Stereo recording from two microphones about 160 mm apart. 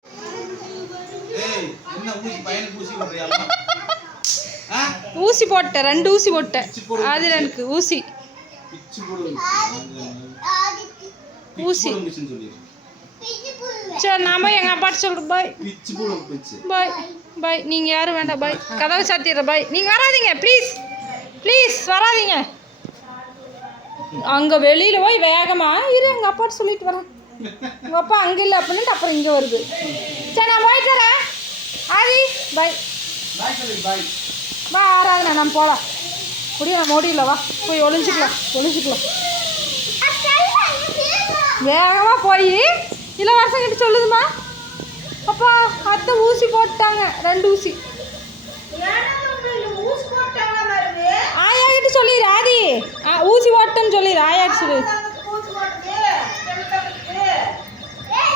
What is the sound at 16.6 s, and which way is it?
A woman's voice, 15° left (ahead or behind).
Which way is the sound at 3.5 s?
10° left (ahead or behind).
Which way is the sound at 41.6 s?
15° left (ahead or behind).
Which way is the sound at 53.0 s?
45° left (ahead or behind).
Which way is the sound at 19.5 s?
15° left (ahead or behind).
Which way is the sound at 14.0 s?
15° left (ahead or behind).